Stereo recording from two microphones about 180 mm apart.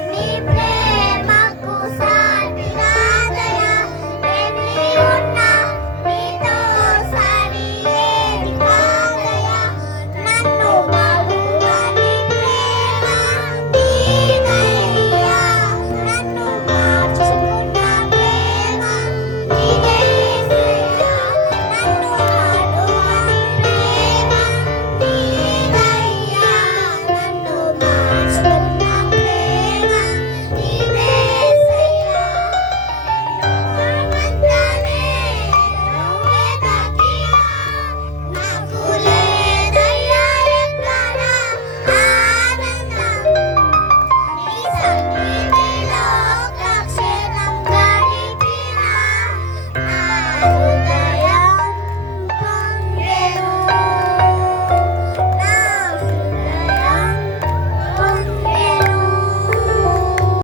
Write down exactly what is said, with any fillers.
నీ ప్రేమకు సాటి రాదయా ఎన్ని ఉన్నా నీతో సరి ఏది కాదయా నన్ను మరువని ప్రేమ నీదయ్యా నన్ను మార్చుకున్న ప్రేమ నీదేసయ్యా నన్ను మరువని ప్రేమ నీదయ్యా నన్ను మార్చుకున్న ప్రేమ నీదేసయ్యా నువ్వంతనే నువ్వే తాకియా నాకు లేదయ్యా ఎక్కడ ఆనందం నీ సన్నిధిలో ఒక క్షణం గడిపినా నా హృదయం పొంగెను నా హృదయం పొంగెను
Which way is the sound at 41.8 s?
40° left (ahead or behind).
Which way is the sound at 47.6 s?
40° left (ahead or behind).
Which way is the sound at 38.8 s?
40° left (ahead or behind).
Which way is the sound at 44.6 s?
40° left (ahead or behind).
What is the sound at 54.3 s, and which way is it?
Music, 40° left (ahead or behind).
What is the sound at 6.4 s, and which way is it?
Music, 40° left (ahead or behind).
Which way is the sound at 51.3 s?
40° left (ahead or behind).